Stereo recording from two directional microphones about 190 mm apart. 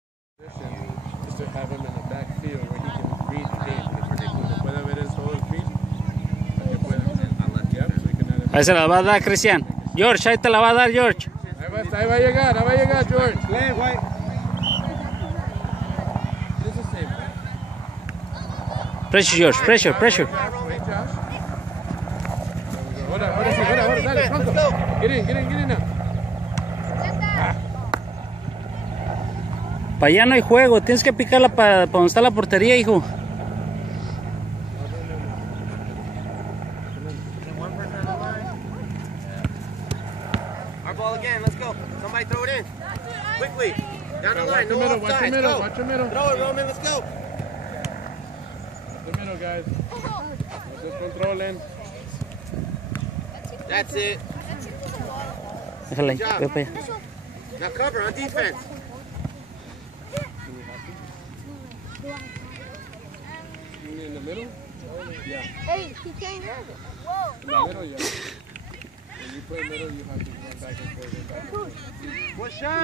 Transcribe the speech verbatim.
Is to have him in the backfield where he can read the game. Cuando pueda ver todo el field, que pueda. Ahí se la va a dar Cristian. George, ahí te la va a dar George. Ahí va, ahí va a llegar, ahí va a llegar George. Play, white. Pressure George, pressure, pressure. Ahora, ahora sí, ahora, ahora, dale, pronto. Get in, get in, get in now. Para allá no hay juego, tienes que picarla para pa donde está la portería, hijo. Our ball again, let's go. Somebody throw it in. Quickly. Down the line, no offsides, go. Watch your middle. Throw it, Roman, let's go. The middle, guys. Just controlling. That's it. Good job. Now cover on defense. In the middle? Yeah. Hey, he can't grab it. Whoa. In the middle, yeah. When you play middle, you have to run back and forth. One shot.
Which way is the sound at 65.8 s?
45° right (ahead or behind).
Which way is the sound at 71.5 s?
30° right (ahead or behind).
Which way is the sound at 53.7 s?
55° left (ahead or behind).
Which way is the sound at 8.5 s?
5° left (ahead or behind).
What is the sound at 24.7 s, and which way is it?
Vehicle, 10° right (ahead or behind).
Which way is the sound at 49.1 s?
55° right (ahead or behind).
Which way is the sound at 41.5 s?
50° right (ahead or behind).